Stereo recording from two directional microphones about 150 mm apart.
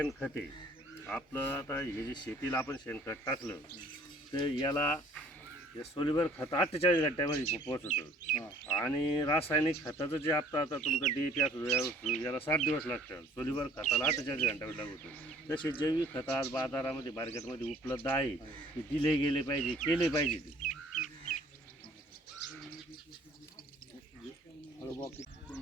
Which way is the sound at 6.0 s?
30° left (ahead or behind).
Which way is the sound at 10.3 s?
25° left (ahead or behind).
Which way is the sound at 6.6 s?
35° left (ahead or behind).